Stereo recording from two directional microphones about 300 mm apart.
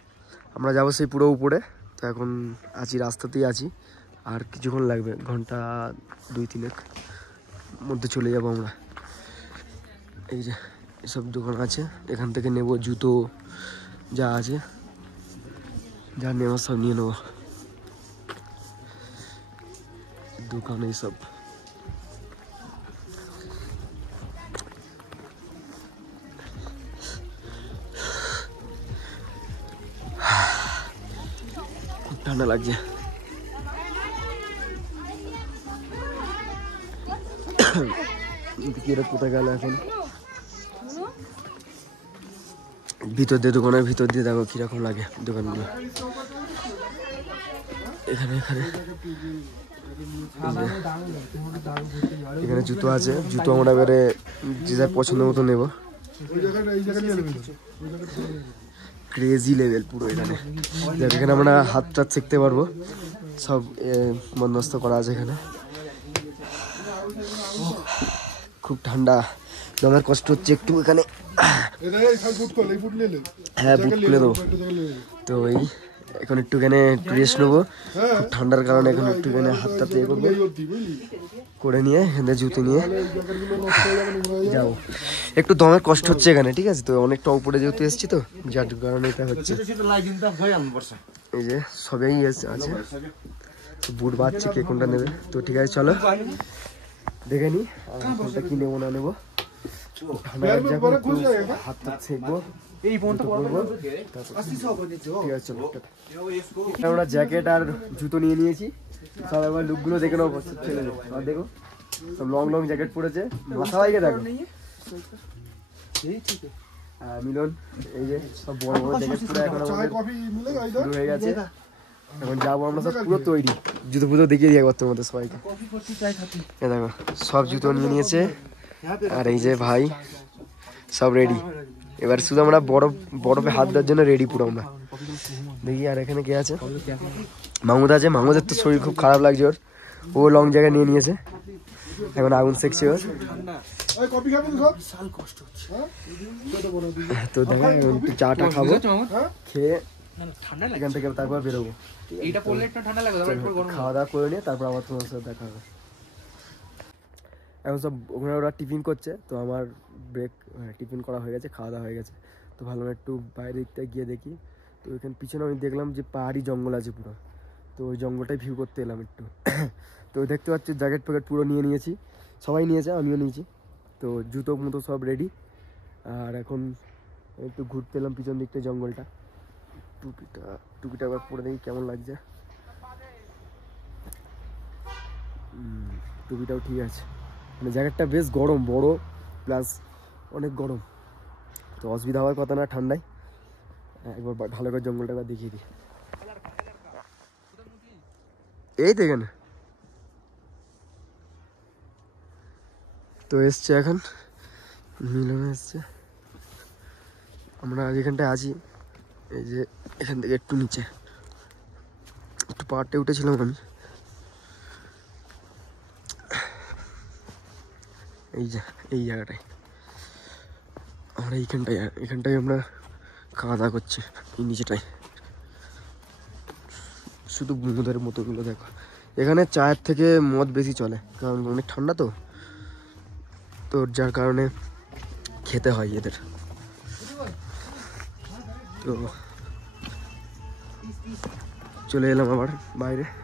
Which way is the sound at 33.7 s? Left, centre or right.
Right.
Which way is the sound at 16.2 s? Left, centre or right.
Centre.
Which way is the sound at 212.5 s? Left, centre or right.
Centre.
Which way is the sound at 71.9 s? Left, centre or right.
Right.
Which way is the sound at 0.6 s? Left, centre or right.
Centre.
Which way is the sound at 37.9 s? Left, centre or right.
Right.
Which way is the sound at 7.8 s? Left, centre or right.
Centre.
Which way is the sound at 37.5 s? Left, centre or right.
Right.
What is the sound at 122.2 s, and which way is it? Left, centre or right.
Speech, centre.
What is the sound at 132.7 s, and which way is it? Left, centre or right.
Speech, centre.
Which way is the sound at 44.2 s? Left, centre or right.
Centre.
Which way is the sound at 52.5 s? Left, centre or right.
Centre.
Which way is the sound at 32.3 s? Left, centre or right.
Right.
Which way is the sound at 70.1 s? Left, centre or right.
Right.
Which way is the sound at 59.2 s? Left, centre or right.
Right.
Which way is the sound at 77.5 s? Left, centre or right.
Centre.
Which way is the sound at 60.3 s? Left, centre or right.
Centre.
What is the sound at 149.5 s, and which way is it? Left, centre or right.
Speech, centre.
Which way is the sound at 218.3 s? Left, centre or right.
Right.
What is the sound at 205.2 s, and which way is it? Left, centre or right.
Speech, right.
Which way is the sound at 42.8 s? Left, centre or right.
Centre.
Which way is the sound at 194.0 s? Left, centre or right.
Centre.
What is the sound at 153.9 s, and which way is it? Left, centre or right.
Speech, centre.